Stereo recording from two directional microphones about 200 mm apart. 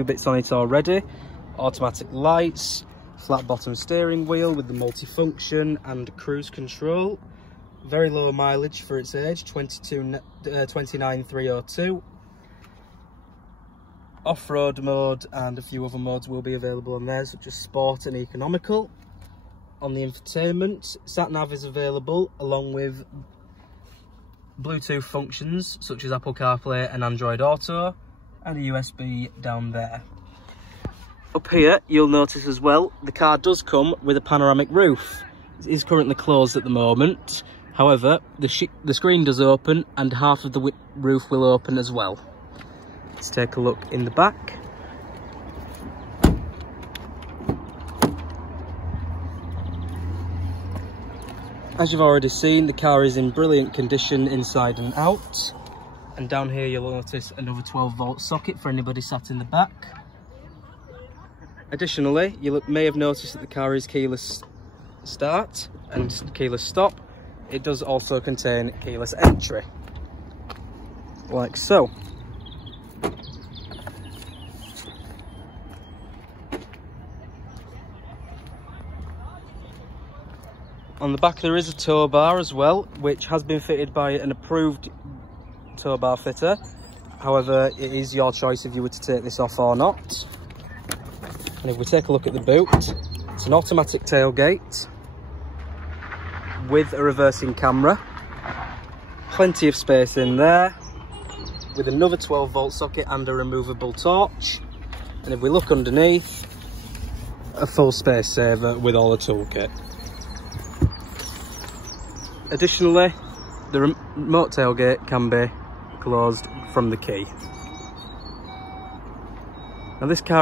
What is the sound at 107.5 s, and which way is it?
Speech, 20° right (ahead or behind).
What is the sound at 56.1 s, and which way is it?
Speech, centre (ahead or behind).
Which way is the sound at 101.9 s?
20° right (ahead or behind).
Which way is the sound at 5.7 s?
Centre (ahead or behind).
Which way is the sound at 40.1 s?
25° right (ahead or behind).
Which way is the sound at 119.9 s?
10° right (ahead or behind).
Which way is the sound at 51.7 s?
25° right (ahead or behind).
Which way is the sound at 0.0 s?
10° right (ahead or behind).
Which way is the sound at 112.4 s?
10° right (ahead or behind).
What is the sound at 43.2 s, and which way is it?
Speech, 15° right (ahead or behind).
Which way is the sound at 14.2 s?
5° left (ahead or behind).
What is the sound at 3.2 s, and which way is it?
Speech, 15° left (ahead or behind).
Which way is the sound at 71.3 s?
15° right (ahead or behind).